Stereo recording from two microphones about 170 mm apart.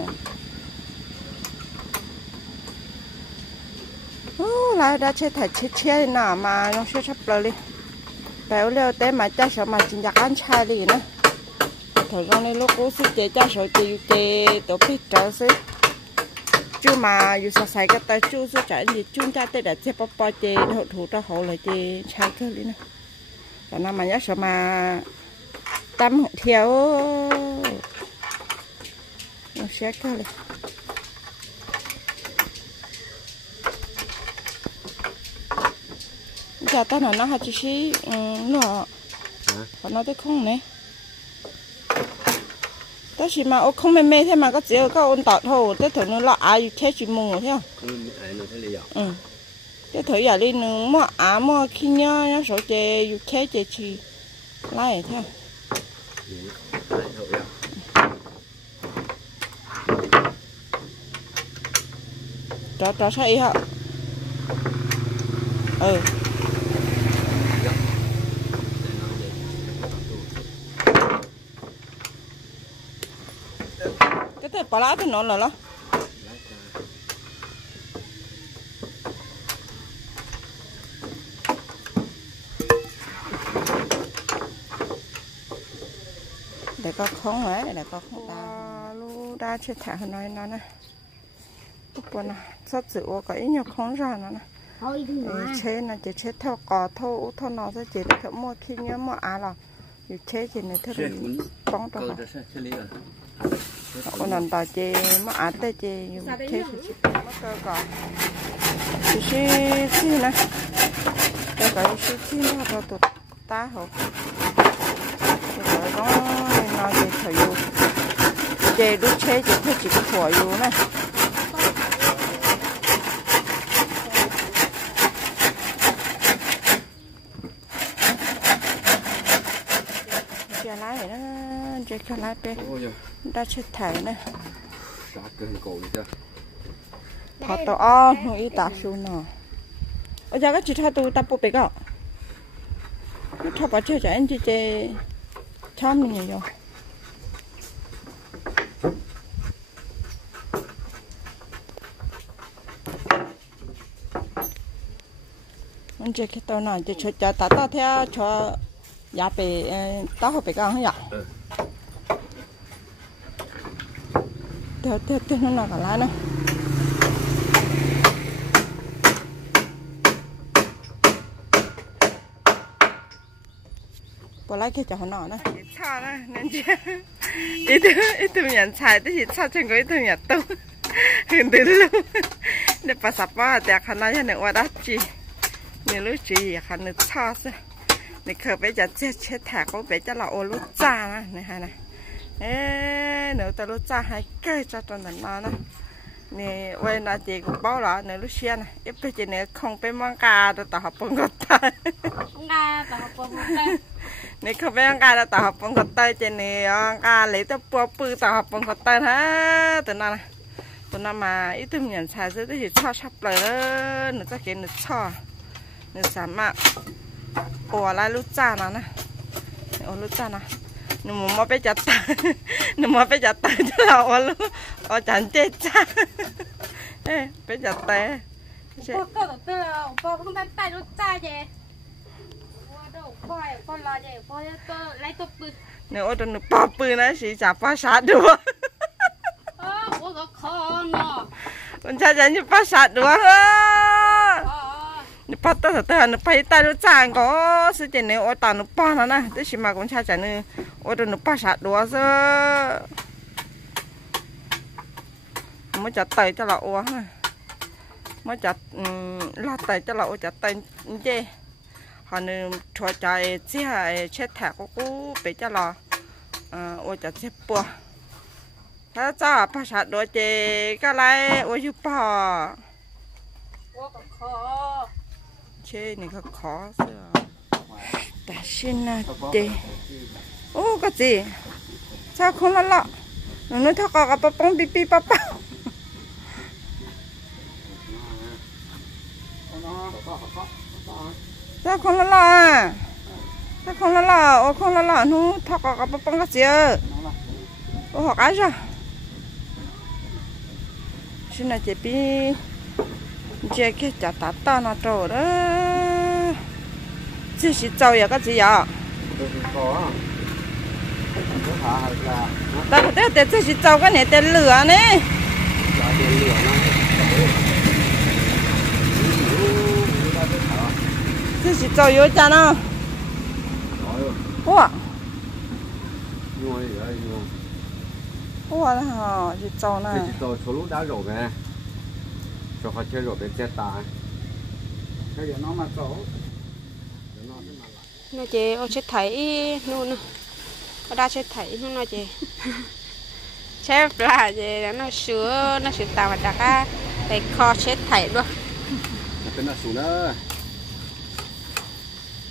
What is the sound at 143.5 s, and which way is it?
Speech, 30° left (ahead or behind).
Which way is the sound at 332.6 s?
5° right (ahead or behind).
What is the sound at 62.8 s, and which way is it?
Speech, 30° left (ahead or behind).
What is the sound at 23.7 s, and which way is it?
Speech, 15° left (ahead or behind).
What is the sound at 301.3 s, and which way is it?
Speech, 10° left (ahead or behind).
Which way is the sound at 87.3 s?
25° left (ahead or behind).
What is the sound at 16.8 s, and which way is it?
Speech, 20° left (ahead or behind).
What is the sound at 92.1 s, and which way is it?
Speech, 15° left (ahead or behind).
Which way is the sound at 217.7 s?
Centre (ahead or behind).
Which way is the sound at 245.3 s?
10° left (ahead or behind).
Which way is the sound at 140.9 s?
35° left (ahead or behind).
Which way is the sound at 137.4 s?
15° left (ahead or behind).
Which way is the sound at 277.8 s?
10° left (ahead or behind).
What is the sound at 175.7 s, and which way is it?
Speech, 10° left (ahead or behind).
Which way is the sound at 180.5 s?
5° left (ahead or behind).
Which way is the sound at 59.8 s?
5° right (ahead or behind).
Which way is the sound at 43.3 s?
30° left (ahead or behind).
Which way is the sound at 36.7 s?
30° left (ahead or behind).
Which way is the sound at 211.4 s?
5° left (ahead or behind).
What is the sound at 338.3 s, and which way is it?
Speech, centre (ahead or behind).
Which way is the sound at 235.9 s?
5° left (ahead or behind).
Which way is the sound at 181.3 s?
10° left (ahead or behind).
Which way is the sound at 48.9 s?
30° left (ahead or behind).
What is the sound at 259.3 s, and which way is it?
Speech, 10° left (ahead or behind).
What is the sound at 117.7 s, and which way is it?
Sawing, 15° left (ahead or behind).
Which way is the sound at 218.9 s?
35° right (ahead or behind).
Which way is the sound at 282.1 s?
15° left (ahead or behind).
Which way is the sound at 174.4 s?
25° left (ahead or behind).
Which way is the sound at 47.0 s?
30° left (ahead or behind).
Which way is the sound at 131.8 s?
10° left (ahead or behind).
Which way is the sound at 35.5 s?
15° left (ahead or behind).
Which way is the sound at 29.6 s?
20° left (ahead or behind).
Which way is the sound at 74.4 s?
30° left (ahead or behind).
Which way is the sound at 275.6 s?
10° left (ahead or behind).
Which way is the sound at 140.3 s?
30° left (ahead or behind).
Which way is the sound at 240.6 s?
Centre (ahead or behind).